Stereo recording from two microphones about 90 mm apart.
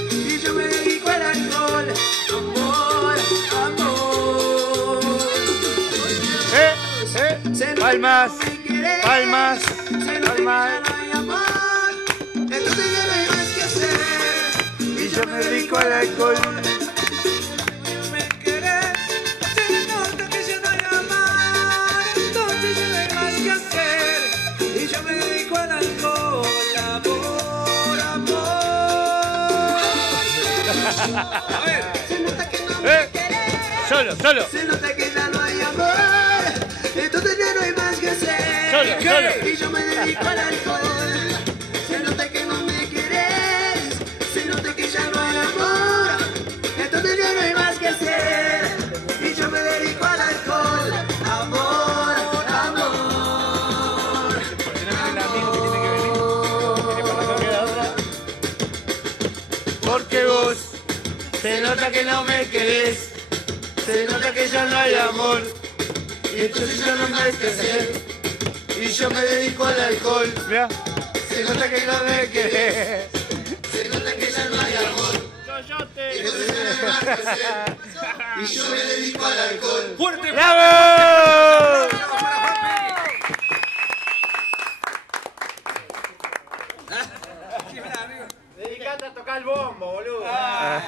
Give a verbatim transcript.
y yo me dedico al alcohol. Amor, amor. Eh, eh, palmas, palmas, palmas. Entonces ya no hay más que hacer y yo me dedico al alcohol. Me querés, se nota que yo no hay amar. Entonces ya no hay más que hacer y yo me dedico al alcohol. Amor, amor. A ver, se nota que no me querés. Solo, solo. Se nota que ya no hay amor. Entonces ya no hay más que hacer. Solo, solo. Y yo me dedico al alcohol. Se nota que no me querés. Se nota que ya no hay amor. Entonces ya no hay más que hacer. Y yo me dedico al alcohol. Amor, amor. Porque vos se nota que no me querés. Se nota que ya no hay amor. Y entonces ya no hay más que hacer. Y yo me dedico al alcohol. Mira. Se nota que no me querés. Se nota que ya no hay amor. Y entonces ya no hay más que hacer. Y yo me dedico al alcohol. ¡Fuerte! ¡Bravo! Dedicate a tocar el bombo, boludo.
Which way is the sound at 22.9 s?
35° left (ahead or behind).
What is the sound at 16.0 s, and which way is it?
Music, 25° right (ahead or behind).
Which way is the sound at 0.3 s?
50° left (ahead or behind).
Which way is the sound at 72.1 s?
55° left (ahead or behind).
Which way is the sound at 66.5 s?
75° left (ahead or behind).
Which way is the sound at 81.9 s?
15° left (ahead or behind).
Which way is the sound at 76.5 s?
60° left (ahead or behind).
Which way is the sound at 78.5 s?
70° left (ahead or behind).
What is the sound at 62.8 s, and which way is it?
Music, 60° left (ahead or behind).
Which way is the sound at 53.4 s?
90° left.